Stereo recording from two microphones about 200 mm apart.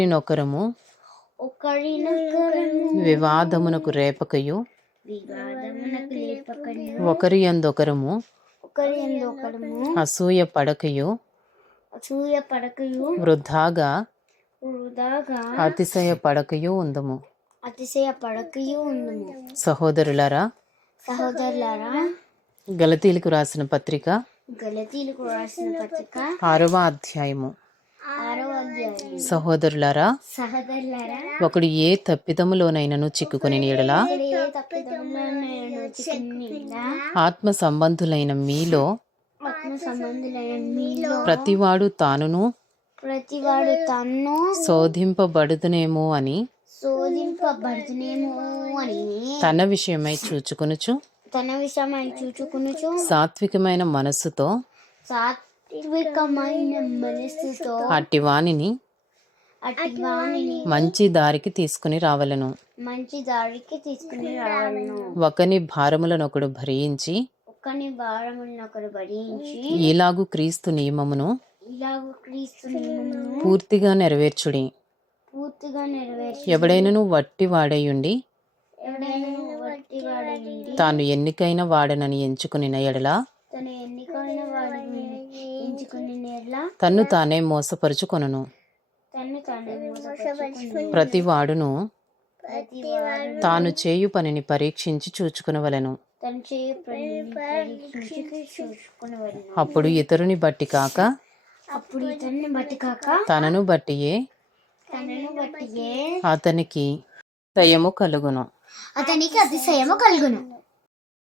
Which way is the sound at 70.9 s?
20° right (ahead or behind).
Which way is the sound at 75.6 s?
35° left (ahead or behind).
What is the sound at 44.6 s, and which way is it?
Speech, 5° right (ahead or behind).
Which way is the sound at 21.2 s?
15° left (ahead or behind).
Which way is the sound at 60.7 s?
10° right (ahead or behind).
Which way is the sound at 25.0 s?
30° left (ahead or behind).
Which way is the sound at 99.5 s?
Centre (ahead or behind).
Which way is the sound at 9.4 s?
20° left (ahead or behind).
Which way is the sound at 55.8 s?
15° left (ahead or behind).